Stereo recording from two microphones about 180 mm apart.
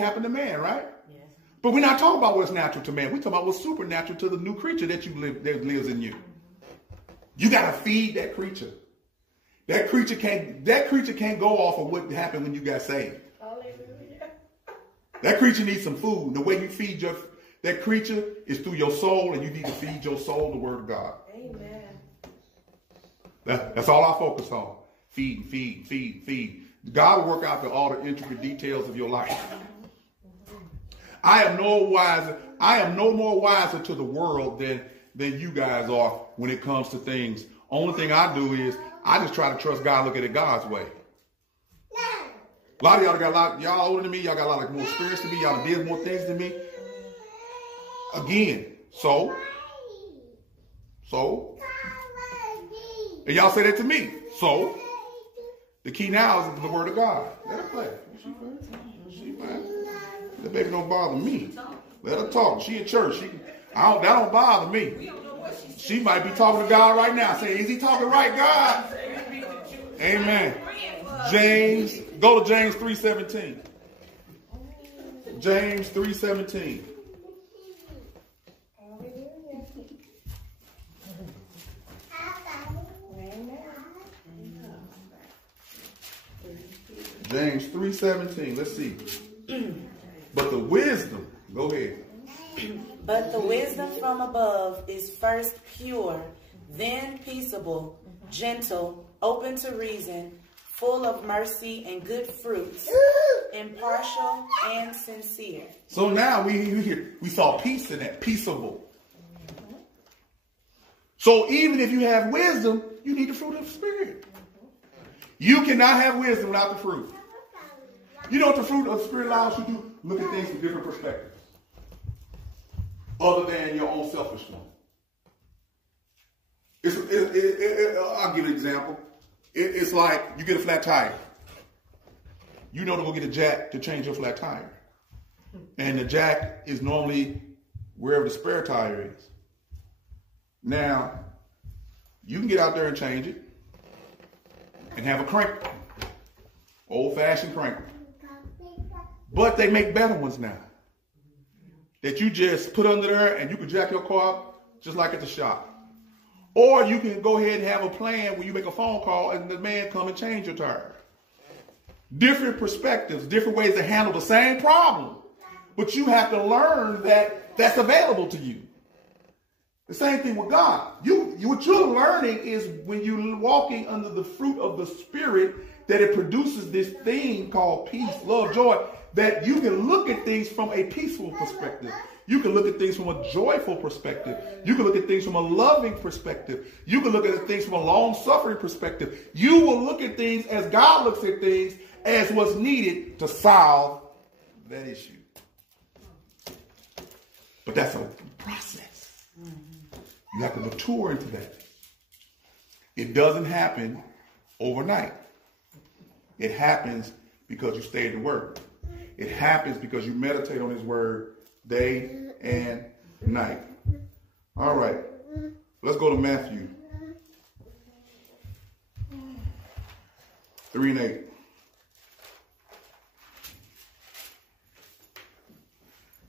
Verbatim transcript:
happened to man, right? Yeah. But we're not talking about what's natural to man. We're talking about what's supernatural to the new creature that you live that lives in you. You got to feed that creature. That creature can't that creature can't go off of what happened when you got saved. Hallelujah. That creature needs some food. The way you feed your that creature is through your soul, and you need to feed your soul the word of God. Amen. That, that's all I focus on. Feed, feed, feed, feed. God will work out the, all the intricate details of your life. I am no wiser. I am no more wiser to the world than, than you guys are when it comes to things. Only thing I do is I just try to trust God, look at it God's way. A lot of y'all got a lot, y'all older than me, y'all got a lot of more experience than me, y'all did more things than me. Again, so, so, and y'all say that to me. So, the key now is the word of God. Let her play. She fine. She fine. That baby don't bother me. Let her talk. She in church. She, I don't, that don't bother me. She might be talking to God right now. Saying, is he talking right, God? Amen. James, go to James three seventeen. James three seventeen. James three seventeen. Let's see. But the wisdom, go ahead. But the wisdom from above is first pure, then peaceable, gentle, open to reason, full of mercy and good fruits, impartial and sincere. So now we we, we saw peace in that, peaceable. So even if you have wisdom, you need the fruit of the Spirit. You cannot have wisdom without the fruit. You know what the fruit of the Spirit allows you to do? Look at things from different perspectives. Other than your own selfish one. It's, it, it, it, it, I'll give you an example. It, it's like you get a flat tire. You know to go get a jack to change your flat tire. And the jack is normally wherever the spare tire is. Now, you can get out there and change it and have a crank. Old-fashioned crank. But they make better ones now. That you just put under there and you can jack your car up just like at the shop. Or you can go ahead and have a plan where you make a phone call and the man come and change your tire. Different perspectives, different ways to handle the same problem. But you have to learn that that's available to you. The same thing with God. You, you, what you're learning is when you're walking under the fruit of the Spirit, that it produces this thing called peace, love, joy, that you can look at things from a peaceful perspective. You can look at things from a joyful perspective. You can look at things from a loving perspective. You can look at things from a long-suffering perspective. You will look at things as God looks at things, as what's needed to solve that issue. But that's a process. You have to mature into that. It doesn't happen overnight. It happens because you stay in the Word. It happens because you meditate on His Word day and night. All right. Let's go to Matthew three and eight.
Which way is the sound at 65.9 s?
40° right (ahead or behind).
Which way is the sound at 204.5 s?
40° right (ahead or behind).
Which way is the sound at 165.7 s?
40° right (ahead or behind).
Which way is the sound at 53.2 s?
40° right (ahead or behind).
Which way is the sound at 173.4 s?
45° right (ahead or behind).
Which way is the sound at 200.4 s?
40° right (ahead or behind).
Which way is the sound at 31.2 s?
45° right (ahead or behind).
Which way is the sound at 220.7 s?
50° right (ahead or behind).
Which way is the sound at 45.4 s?
40° right (ahead or behind).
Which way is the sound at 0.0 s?
40° right (ahead or behind).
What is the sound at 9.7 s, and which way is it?
Speech, 45° right (ahead or behind).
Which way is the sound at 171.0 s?
45° right (ahead or behind).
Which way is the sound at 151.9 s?
40° right (ahead or behind).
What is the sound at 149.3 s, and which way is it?
A man's voice, 45° right (ahead or behind).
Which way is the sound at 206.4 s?
50° right (ahead or behind).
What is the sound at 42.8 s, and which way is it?
A man's voice, 40° right (ahead or behind).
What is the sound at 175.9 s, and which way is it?
Speech, 45° right (ahead or behind).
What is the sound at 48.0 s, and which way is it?
Speech, 45° right (ahead or behind).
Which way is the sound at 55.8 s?
40° right (ahead or behind).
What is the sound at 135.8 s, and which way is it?
A man's voice, 40° right (ahead or behind).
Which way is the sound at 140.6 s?
40° right (ahead or behind).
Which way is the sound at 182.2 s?
40° right (ahead or behind).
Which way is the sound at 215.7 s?
45° right (ahead or behind).